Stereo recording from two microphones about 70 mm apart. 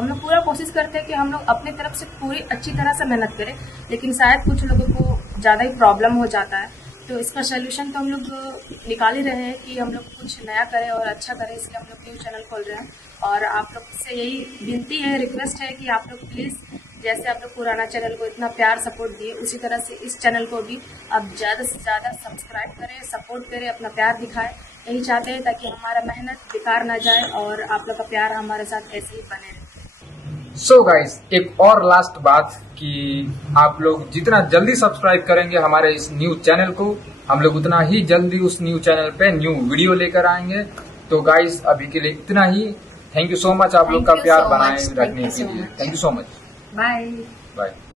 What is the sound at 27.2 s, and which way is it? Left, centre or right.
Speech, left.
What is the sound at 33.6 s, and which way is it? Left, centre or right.
A man's voice, centre.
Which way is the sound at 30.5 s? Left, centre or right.
Centre.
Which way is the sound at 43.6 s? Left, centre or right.
Centre.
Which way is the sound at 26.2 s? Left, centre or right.
Centre.